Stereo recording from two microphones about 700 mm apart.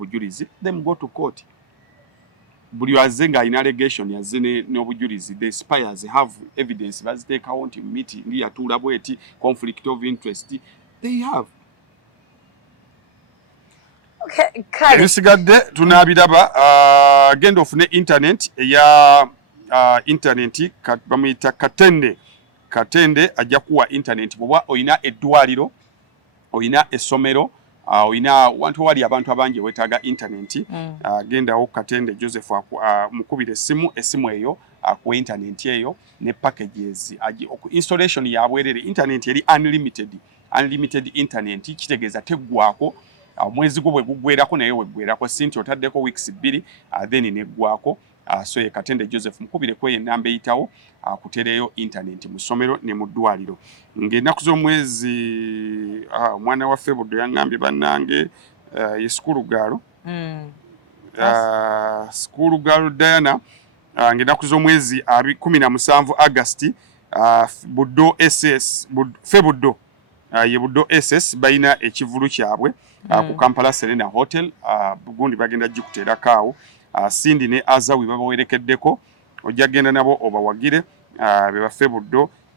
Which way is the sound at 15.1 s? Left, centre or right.
Right.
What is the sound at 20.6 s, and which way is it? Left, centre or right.
Speech, right.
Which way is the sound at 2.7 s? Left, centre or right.
Right.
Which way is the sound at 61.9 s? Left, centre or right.
Right.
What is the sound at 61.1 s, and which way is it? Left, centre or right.
Speech, right.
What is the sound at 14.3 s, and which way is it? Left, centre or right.
A woman's voice, left.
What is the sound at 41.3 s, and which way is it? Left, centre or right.
Speech, right.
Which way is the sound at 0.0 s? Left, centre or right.
Right.